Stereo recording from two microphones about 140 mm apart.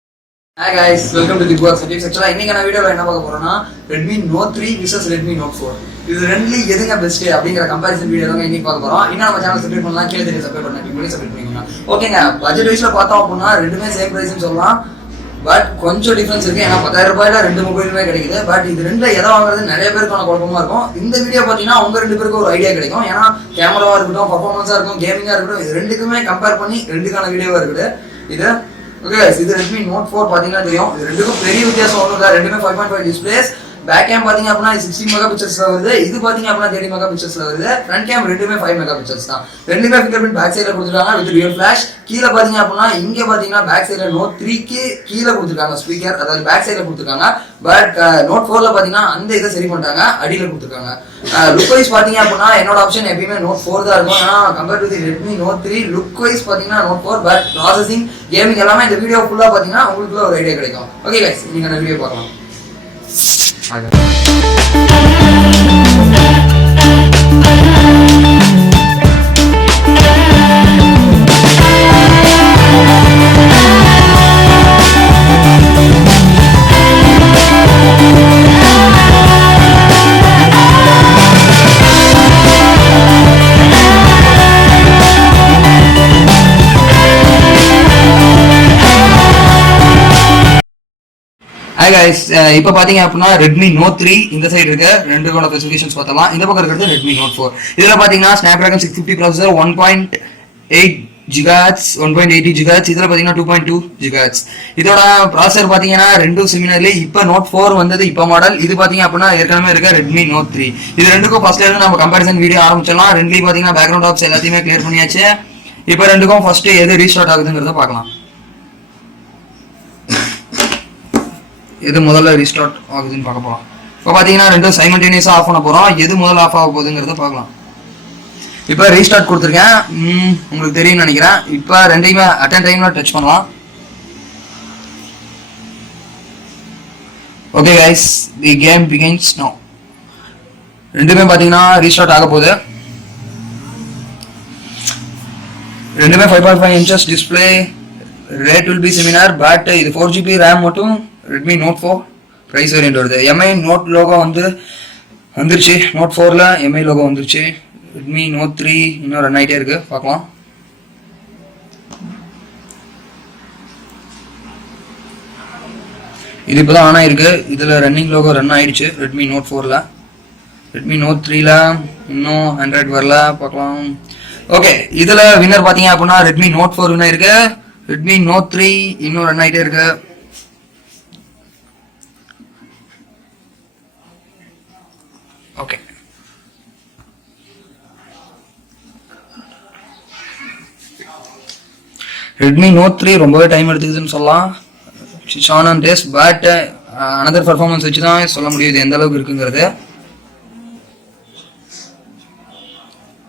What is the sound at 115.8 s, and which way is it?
A man's voice, 50° left (ahead or behind).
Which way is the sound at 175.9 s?
20° left (ahead or behind).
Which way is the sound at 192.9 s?
45° left (ahead or behind).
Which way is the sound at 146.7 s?
45° left (ahead or behind).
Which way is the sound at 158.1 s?
45° left (ahead or behind).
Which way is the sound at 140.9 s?
35° left (ahead or behind).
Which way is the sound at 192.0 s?
35° left (ahead or behind).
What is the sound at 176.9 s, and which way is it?
A man's voice, 35° left (ahead or behind).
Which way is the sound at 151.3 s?
30° left (ahead or behind).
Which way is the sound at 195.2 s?
50° left (ahead or behind).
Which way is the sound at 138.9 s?
65° left (ahead or behind).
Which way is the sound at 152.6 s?
35° left (ahead or behind).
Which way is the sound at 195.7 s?
40° left (ahead or behind).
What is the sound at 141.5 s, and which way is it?
A man's voice, 25° left (ahead or behind).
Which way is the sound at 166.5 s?
40° left (ahead or behind).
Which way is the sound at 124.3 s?
45° left (ahead or behind).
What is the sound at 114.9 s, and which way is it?
A man's voice, 65° left (ahead or behind).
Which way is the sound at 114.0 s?
60° left (ahead or behind).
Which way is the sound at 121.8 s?
50° left (ahead or behind).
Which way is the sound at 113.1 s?
50° left (ahead or behind).